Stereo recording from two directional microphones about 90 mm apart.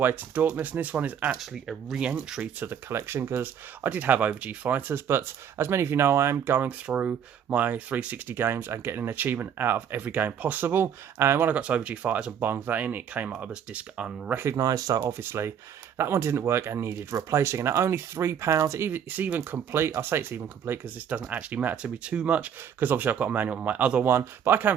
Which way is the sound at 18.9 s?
20° right (ahead or behind).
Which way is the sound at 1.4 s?
Centre (ahead or behind).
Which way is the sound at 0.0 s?
20° right (ahead or behind).